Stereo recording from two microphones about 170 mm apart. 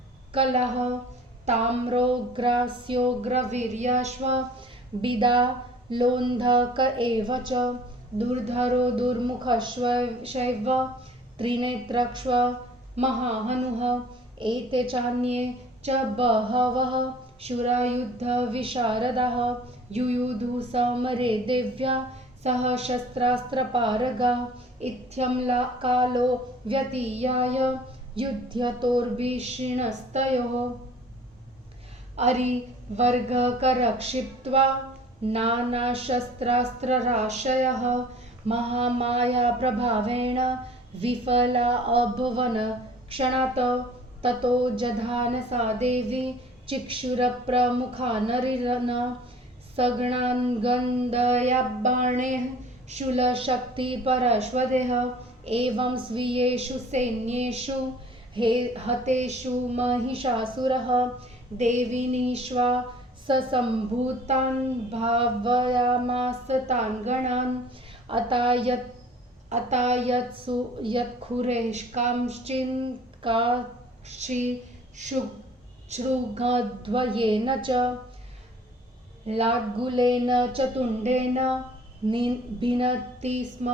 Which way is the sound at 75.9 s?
40° right (ahead or behind).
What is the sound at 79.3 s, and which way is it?
A woman's voice, 35° right (ahead or behind).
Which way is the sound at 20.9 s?
30° right (ahead or behind).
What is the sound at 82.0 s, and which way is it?
A woman's voice, 30° right (ahead or behind).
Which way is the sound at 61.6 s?
45° right (ahead or behind).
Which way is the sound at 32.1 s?
40° right (ahead or behind).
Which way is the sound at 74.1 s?
40° right (ahead or behind).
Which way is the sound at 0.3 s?
35° right (ahead or behind).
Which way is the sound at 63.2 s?
30° right (ahead or behind).